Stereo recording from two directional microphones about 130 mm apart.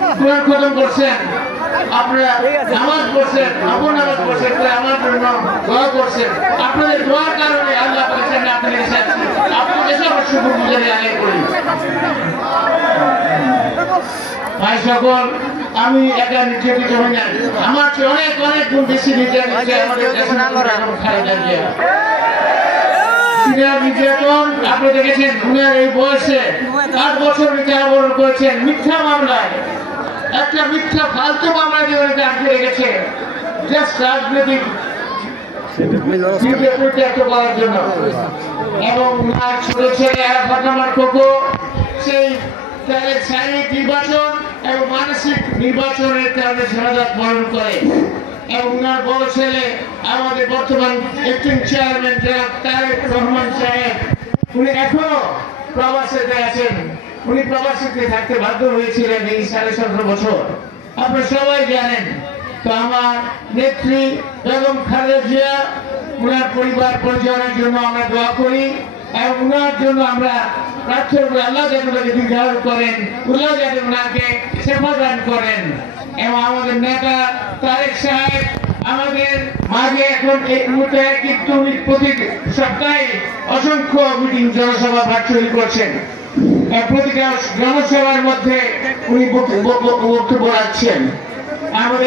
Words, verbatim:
কোরআন খতম করছেন, আপনারা নামাজ পড়ছেন, আপন নামাজ পড়ছেন, আমার জন্য দোয়া করছেন। আপনাদের দোয়ার কারণে আল্লাহ বলেছেন আপনি এসেছেন, আপনাদের সব শুকর গুজারি আদায় করি। ভাই সকল, আমি একা নির্যাতিত হই না, আমার চেয়ে অনেক অনেক গুণ বেশি নির্যাতিত আমাদের নির্যাতন। আপনি দেখেছেন দুনিয়ার এই বয়সে আট বছর মৃত্যুবরণ করেছেন মিথ্যা মামলায়, একটা মিথ্যা ফালতু মামলা দিয়ে আটকে রেখেছে জাস্ট রাজনৈতিক করার জন্য। এবং ছোট ছেলে সেই শারীরিক নির্বাচন এবং মানসিক নির্বাচনের কারণে শাহাদাত বরণ করে। এবং উনার বড় ছেলে আমাদের বর্তমান অ্যাক্টিং চেয়ারম্যান জনাব তারেক রহমান সাহেব, উনি এখনো প্রবাসীতে আছেন। উনি প্রবাসীতে থাকতে বাধ্য হয়েছিলেন এই সাড়ে সতেরো বছর, আপনারা সবাই জানেন। তো আমার নেত্রী বেগম খালেদা জিয়া, উনার পরিবার পরিজনের জন্য আমরা দোয়া করি এবং উনার জন্য আমরা প্রার্থনা করি আল্লাহ যেন তাকে দীর্ঘায়ু করেন, আল্লাহ যেন উনাকে সেবা দান করেন। এবং আমাদের নেতা তারেক সাহেব আমাদের মাঝে এখন এই মুহূর্তে কিন্তু প্রতি সপ্তাহে অসংখ্য মিটিং জনসভা ভার্চুয়ালি করছেন। প্রতিটা জনসভার মধ্যে উনি বক্তব্য রাখছেন। আমাদের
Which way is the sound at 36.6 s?
40° left (ahead or behind).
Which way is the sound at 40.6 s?
5° left (ahead or behind).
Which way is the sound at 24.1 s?
Centre (ahead or behind).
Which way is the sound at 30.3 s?
45° left (ahead or behind).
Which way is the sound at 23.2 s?
Centre (ahead or behind).